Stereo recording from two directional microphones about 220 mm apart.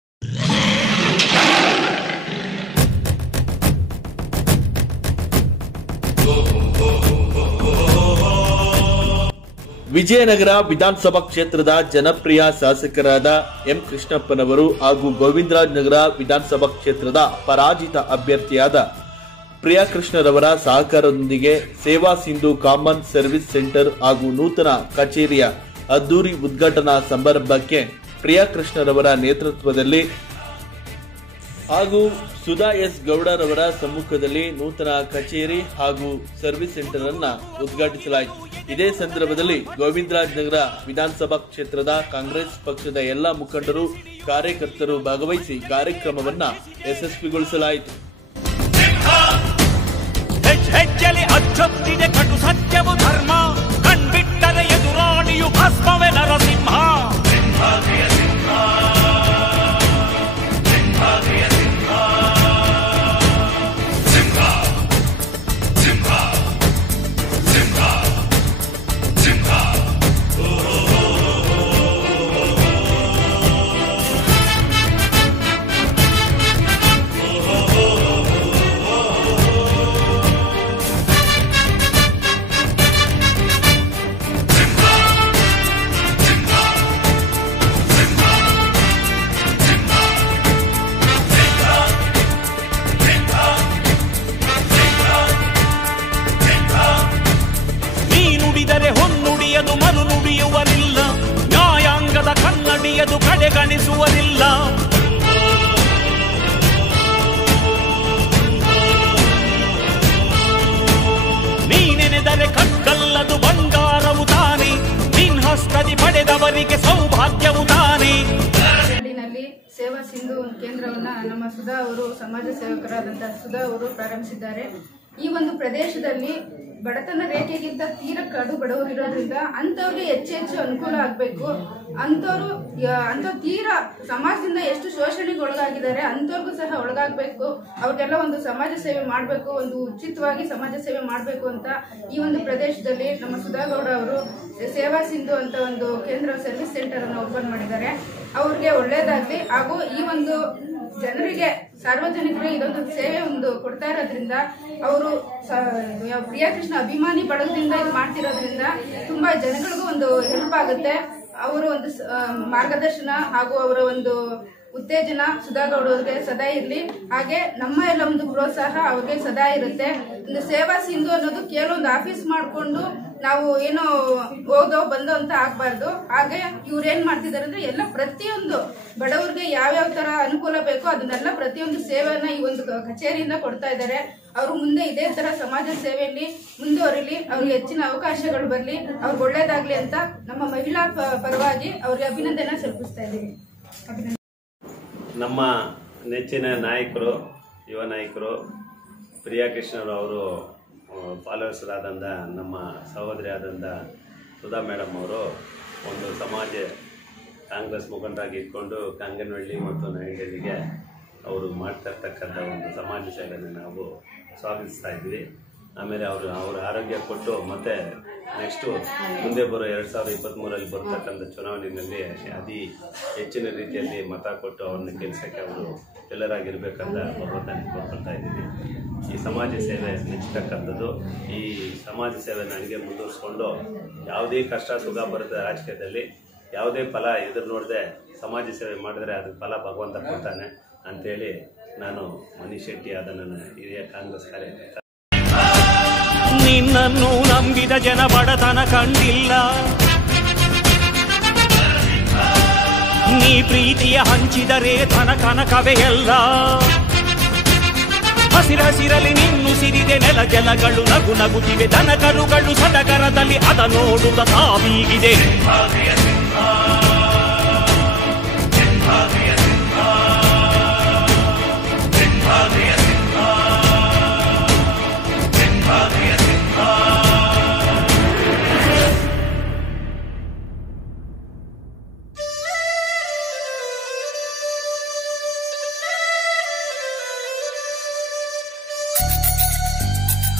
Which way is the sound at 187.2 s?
Centre (ahead or behind).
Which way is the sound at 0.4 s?
Centre (ahead or behind).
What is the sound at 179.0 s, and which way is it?
A woman's voice, 5° right (ahead or behind).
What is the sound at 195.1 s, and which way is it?
A woman's voice, centre (ahead or behind).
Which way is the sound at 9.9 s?
30° left (ahead or behind).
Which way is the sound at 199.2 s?
Centre (ahead or behind).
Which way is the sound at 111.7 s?
Centre (ahead or behind).